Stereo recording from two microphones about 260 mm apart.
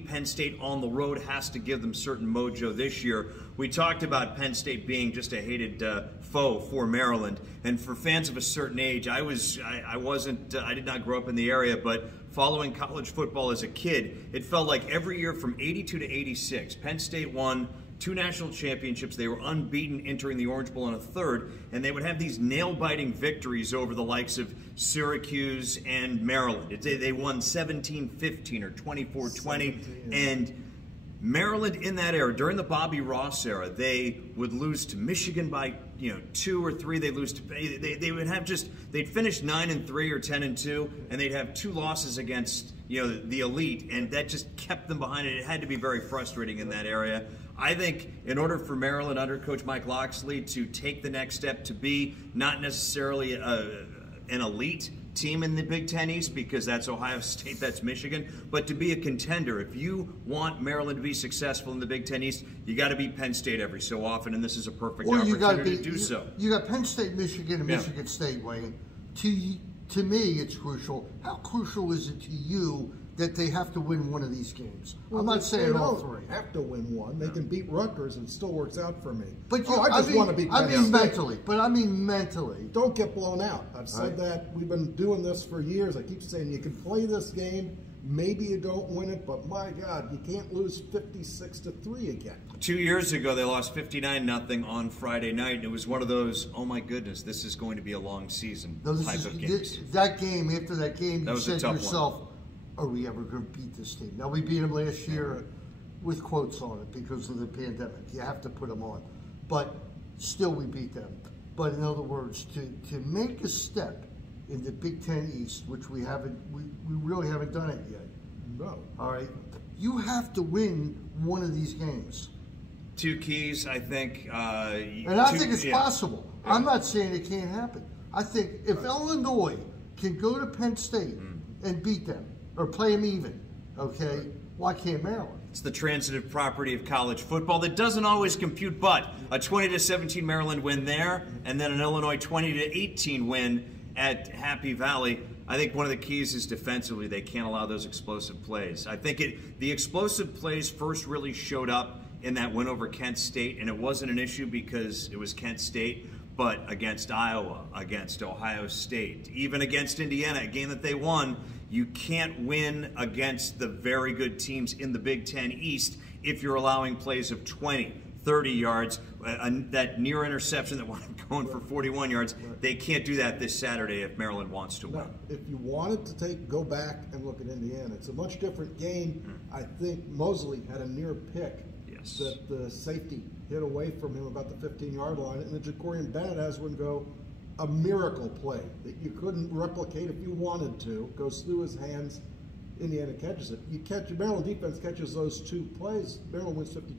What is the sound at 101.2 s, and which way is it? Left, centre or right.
Speech, centre.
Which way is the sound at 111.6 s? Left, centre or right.
Centre.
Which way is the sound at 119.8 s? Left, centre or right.
Centre.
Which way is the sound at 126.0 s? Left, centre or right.
Centre.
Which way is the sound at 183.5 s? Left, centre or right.
Centre.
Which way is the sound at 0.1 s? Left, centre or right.
Centre.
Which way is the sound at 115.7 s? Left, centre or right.
Centre.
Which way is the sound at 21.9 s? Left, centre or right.
Centre.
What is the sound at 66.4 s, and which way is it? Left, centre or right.
Speech, centre.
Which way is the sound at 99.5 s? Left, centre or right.
Centre.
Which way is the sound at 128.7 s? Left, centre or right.
Centre.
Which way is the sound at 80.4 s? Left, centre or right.
Centre.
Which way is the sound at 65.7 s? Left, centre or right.
Centre.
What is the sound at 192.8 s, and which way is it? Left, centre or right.
A man's voice, centre.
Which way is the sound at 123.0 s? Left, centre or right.
Centre.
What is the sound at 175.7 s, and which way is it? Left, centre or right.
A man's voice, centre.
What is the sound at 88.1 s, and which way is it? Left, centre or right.
A man's voice, centre.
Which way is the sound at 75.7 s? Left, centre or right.
Centre.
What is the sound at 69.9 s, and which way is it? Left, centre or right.
Speech, centre.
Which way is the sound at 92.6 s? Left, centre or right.
Centre.